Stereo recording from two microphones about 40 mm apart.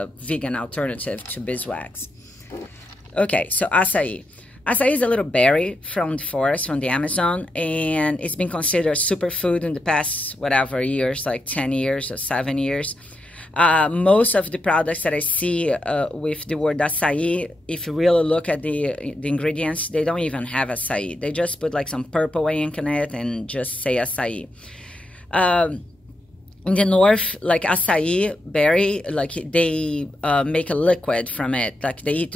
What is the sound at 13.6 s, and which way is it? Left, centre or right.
Speech, left.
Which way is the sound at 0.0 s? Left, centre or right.
Left.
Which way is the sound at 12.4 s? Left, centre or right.
Centre.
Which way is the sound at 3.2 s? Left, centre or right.
Left.